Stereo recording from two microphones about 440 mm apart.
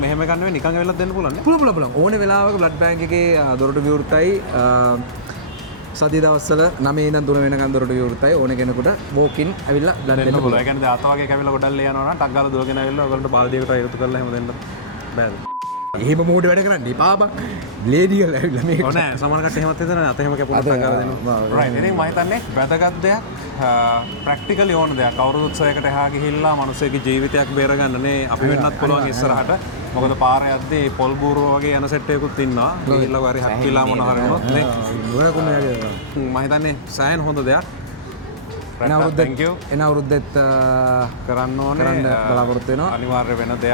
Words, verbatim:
මෙහෙම ගන්න වෙයි නිකන් ඇවිල්ලා දෙන්න පුළුවන් නේ? පුළුවන් පුළුවන්. ඕනේ වෙලාවක බ්ලඩ් බැංක් එකේ දොරටු විවෘතයි. සතිය දවස්වල නවය ඉඳන් තුන වෙනකන් දොරටු විවෘතයි. ඕනේ කෙනෙකුට වෝක් ඉන් ඇවිල්ලා බ්ලඩ් දෙන්න පුළුවන්. ඒ කියන්නේ අත වගේ කැවිලා ගොඩක් ලේ යනවා නම් ටක් ගාලා දුවගෙන ඇවිල්ලා ඔයගොල්ලන්ට බාල්දියකට ඉරතු කරලා එහෙම දෙන්න බෑද? එහෙම මොකටද වැඩ කරන්නේ? පාපා ලේඩි ගල ඇවිල්ලා මේක. ඕ නෑ සමහර කට්ටිය එහෙමත් හිතනවා අත එහෙම කැපුවා ටක් ගාලා දෙනවා. රයිට්. ඉතින් මම හිතන්නේ වැදගත් දෙයක් ප්‍රැක්ටිකලි ඕන දෙයක්. කවුරුත් උත්සවයකට එහා ගිහිල්ලා මිනිස්සෙගේ ජීවිතයක් බේරගන්නනේ අපි වෙන්නත් පුළුවන් ඉස්සරහට. මොකද පාරේ යද්දී පොල් බූරුව වගේ යන සෙට් එකකුත් ඉන්නවා. ගිහිල්ලා හරි හක්කිලා මොන හරි වුණොත් නේ. මොනකුම නෑ. මම හිතන්නේ සෑහෙන හොඳ දෙයක්. එන අවුරුද්දෙත් එන අවුරුද්දෙත් කරන්න ඕනේ. කරන්න බලාපොරොත්තු වෙනවා. අනිවාර්ය වෙන දෙයක්.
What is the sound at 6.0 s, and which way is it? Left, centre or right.
Speech, right.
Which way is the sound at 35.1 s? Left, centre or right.
Right.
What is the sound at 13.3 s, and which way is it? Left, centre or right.
Speech, left.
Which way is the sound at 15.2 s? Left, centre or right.
Left.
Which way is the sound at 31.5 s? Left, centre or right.
Left.